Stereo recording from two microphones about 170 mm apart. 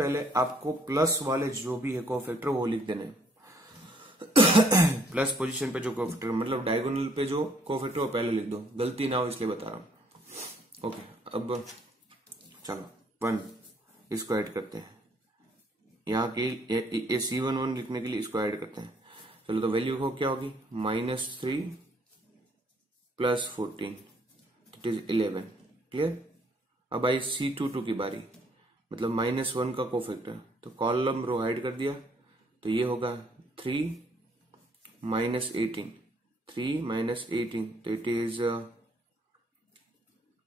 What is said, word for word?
पहले आपको प्लस वाले जो भी है कोफैक्टर वो लिख देने, प्लस पोजीशन पे जो कोफैक्टर मतलब डायगोनल पे जो कोफैक्टर वो पहले लिख दो, गलती ना हो इसलिए बता रहा हूं। ओके, अब चलो वन इसको ऐड करते हैं, यहाँ की ये सी वन वन लिखने के लिए इसको ऐड करते हैं। चलो तो वैल्यू हो क्या होगी, minus three plus fourteen it is eleven. Clear. अब आई सी टू टू की बारी, मतलब माइनस वन का कोफैक्टर, तो कॉलम रो ऐड कर दिया तो ये होगा three minus eighteen, three minus eighteen तो इट इज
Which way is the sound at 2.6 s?
25° right (ahead or behind).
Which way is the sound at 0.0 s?
15° right (ahead or behind).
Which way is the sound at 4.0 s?
30° right (ahead or behind).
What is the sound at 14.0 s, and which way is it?
Speech, 20° right (ahead or behind).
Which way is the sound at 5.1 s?
10° right (ahead or behind).